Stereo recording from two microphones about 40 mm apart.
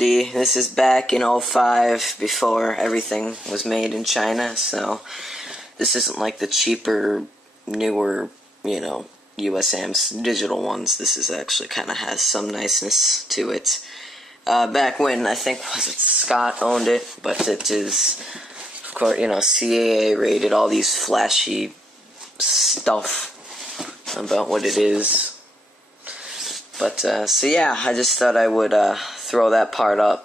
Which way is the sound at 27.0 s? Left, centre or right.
Centre.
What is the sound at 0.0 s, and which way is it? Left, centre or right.
Speech, centre.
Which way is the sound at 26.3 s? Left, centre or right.
Centre.